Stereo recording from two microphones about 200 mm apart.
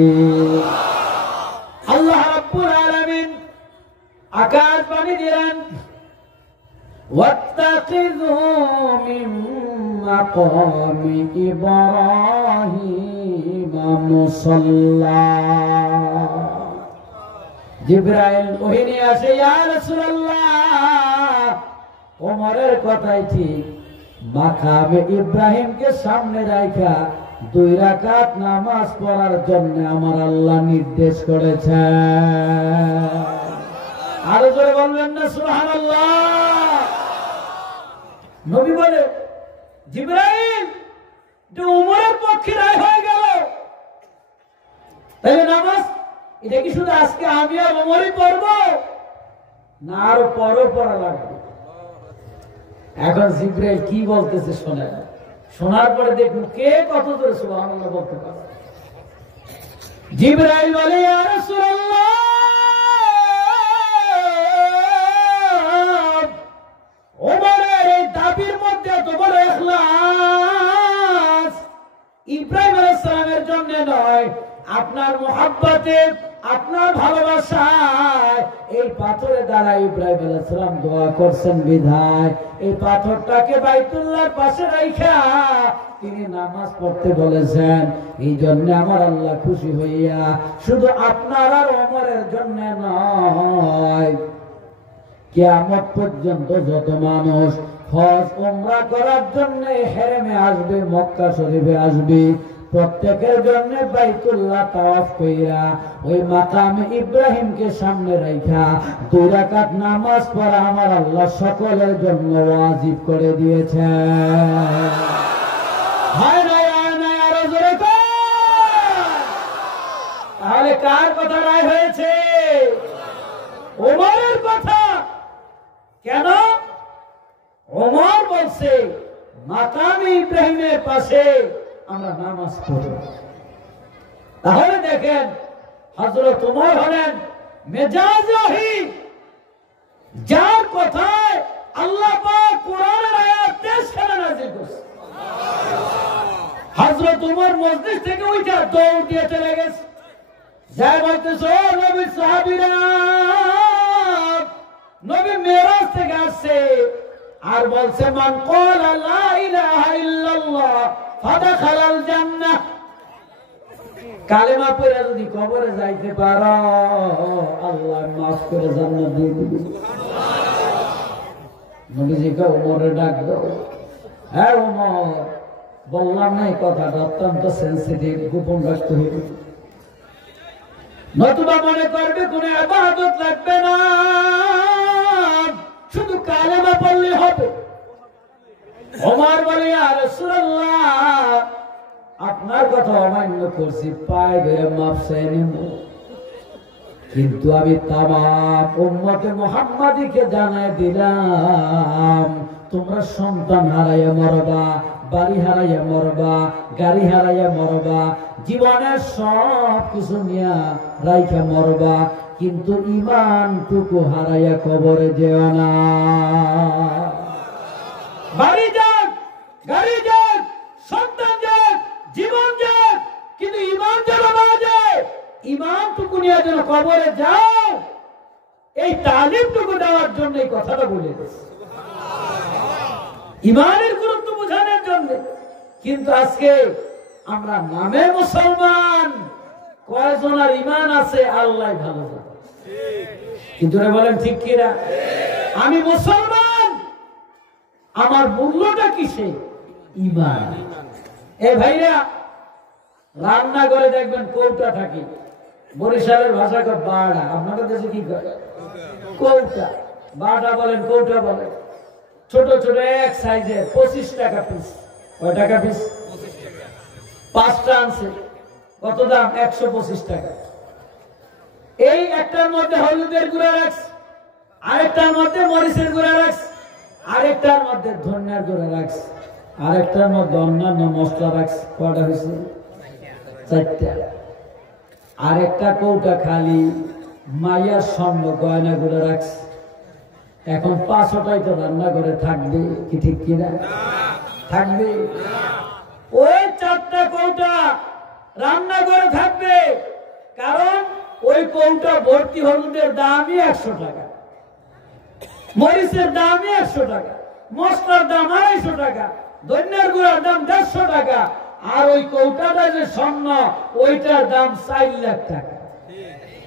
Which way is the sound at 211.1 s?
65° left (ahead or behind).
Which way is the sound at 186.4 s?
65° left (ahead or behind).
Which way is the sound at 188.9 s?
60° left (ahead or behind).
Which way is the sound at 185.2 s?
60° left (ahead or behind).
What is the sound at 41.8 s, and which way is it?
A child's voice, 5° left (ahead or behind).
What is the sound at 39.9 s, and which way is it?
A child's voice, 5° left (ahead or behind).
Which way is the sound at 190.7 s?
65° left (ahead or behind).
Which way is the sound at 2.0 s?
60° left (ahead or behind).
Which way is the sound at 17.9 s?
60° left (ahead or behind).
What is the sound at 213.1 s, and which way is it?
Mantra, 65° left (ahead or behind).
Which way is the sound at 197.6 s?
60° left (ahead or behind).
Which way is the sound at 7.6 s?
65° left (ahead or behind).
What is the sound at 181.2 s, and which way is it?
Mantra, 65° left (ahead or behind).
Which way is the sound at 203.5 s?
60° left (ahead or behind).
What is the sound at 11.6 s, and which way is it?
Music, 65° left (ahead or behind).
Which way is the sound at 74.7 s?
65° left (ahead or behind).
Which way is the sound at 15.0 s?
60° left (ahead or behind).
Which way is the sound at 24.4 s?
65° left (ahead or behind).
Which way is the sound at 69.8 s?
65° left (ahead or behind).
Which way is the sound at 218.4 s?
5° left (ahead or behind).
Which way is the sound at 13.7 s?
60° left (ahead or behind).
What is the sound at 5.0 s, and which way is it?
A man's voice, 65° left (ahead or behind).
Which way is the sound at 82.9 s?
65° left (ahead or behind).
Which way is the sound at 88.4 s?
65° left (ahead or behind).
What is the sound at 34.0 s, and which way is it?
A man's voice, 55° left (ahead or behind).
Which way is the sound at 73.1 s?
60° left (ahead or behind).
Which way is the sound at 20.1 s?
65° left (ahead or behind).